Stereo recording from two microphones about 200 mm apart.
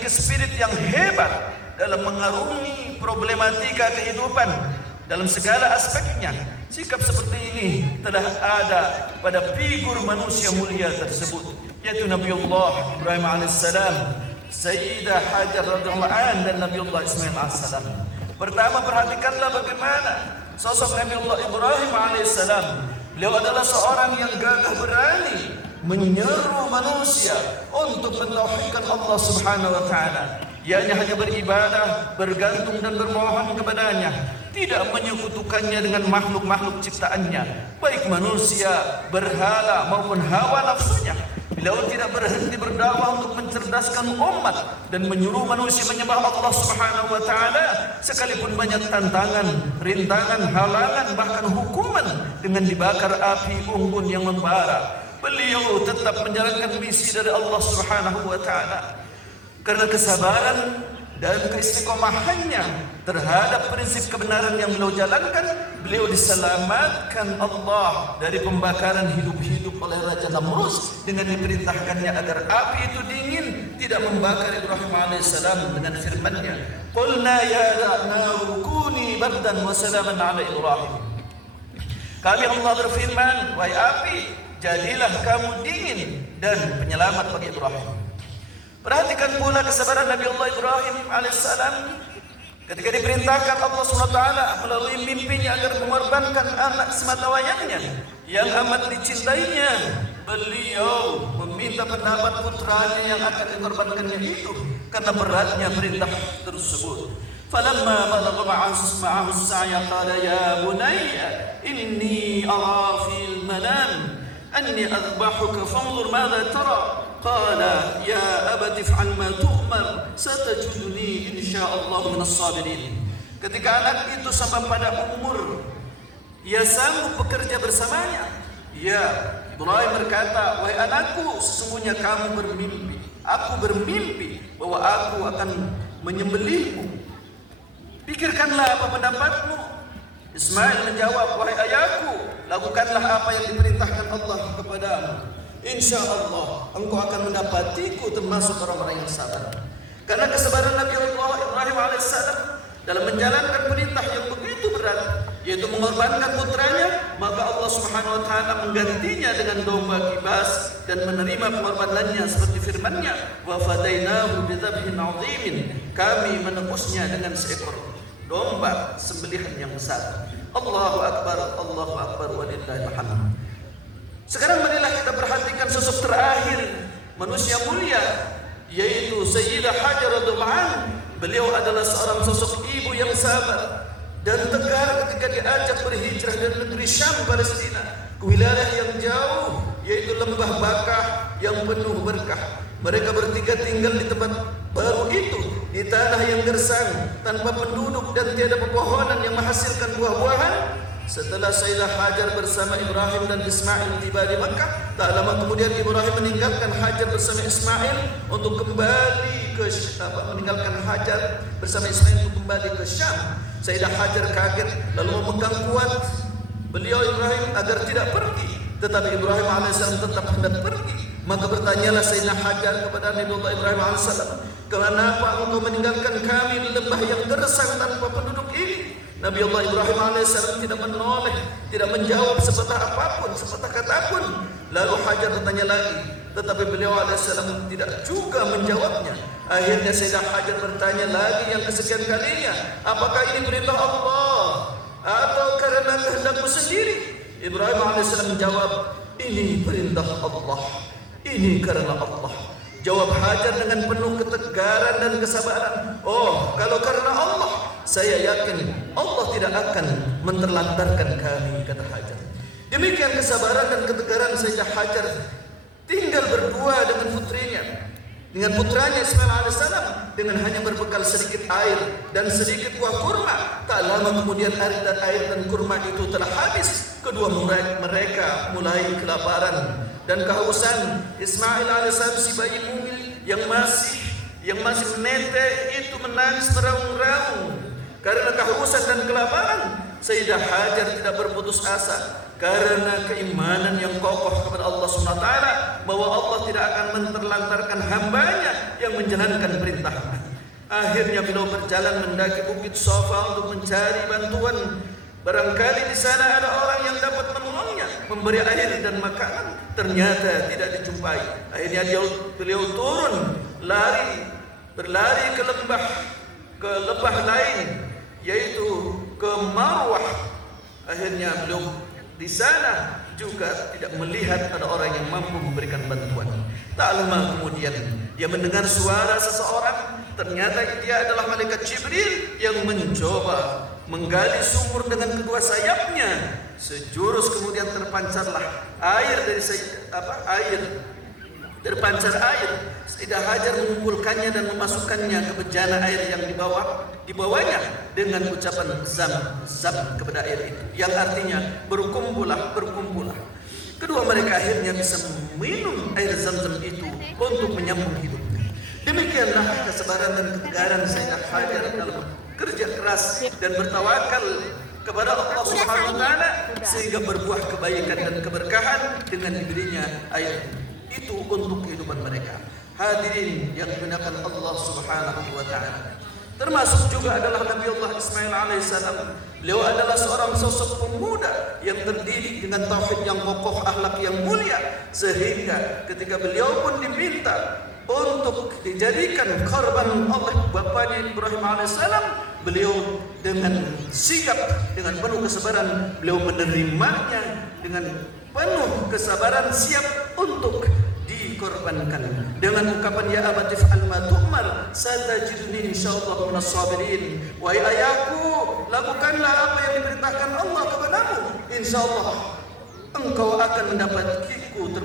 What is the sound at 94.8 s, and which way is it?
Speech, 35° right (ahead or behind).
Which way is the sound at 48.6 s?
10° left (ahead or behind).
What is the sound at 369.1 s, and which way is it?
Speech, 10° left (ahead or behind).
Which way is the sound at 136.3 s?
15° left (ahead or behind).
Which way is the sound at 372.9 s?
30° right (ahead or behind).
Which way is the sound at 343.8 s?
10° left (ahead or behind).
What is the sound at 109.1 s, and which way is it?
A man's voice, 10° left (ahead or behind).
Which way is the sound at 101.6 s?
15° left (ahead or behind).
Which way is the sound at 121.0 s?
15° left (ahead or behind).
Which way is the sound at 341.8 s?
10° left (ahead or behind).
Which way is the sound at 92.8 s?
5° left (ahead or behind).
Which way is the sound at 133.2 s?
15° left (ahead or behind).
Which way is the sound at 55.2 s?
5° left (ahead or behind).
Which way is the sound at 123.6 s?
15° left (ahead or behind).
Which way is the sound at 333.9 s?
5° left (ahead or behind).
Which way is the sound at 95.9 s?
15° left (ahead or behind).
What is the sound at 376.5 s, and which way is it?
Speech, 10° left (ahead or behind).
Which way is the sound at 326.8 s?
10° left (ahead or behind).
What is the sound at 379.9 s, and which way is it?
Speech, 15° left (ahead or behind).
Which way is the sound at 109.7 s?
30° right (ahead or behind).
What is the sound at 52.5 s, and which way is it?
A man's voice, 10° left (ahead or behind).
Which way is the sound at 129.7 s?
10° left (ahead or behind).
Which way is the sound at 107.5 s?
10° left (ahead or behind).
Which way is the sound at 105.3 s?
10° left (ahead or behind).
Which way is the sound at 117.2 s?
10° left (ahead or behind).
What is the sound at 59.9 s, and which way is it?
A man's voice, 10° left (ahead or behind).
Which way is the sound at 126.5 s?
10° left (ahead or behind).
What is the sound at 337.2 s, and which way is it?
A man's voice, 10° left (ahead or behind).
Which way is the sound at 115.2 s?
30° right (ahead or behind).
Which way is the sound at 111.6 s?
10° left (ahead or behind).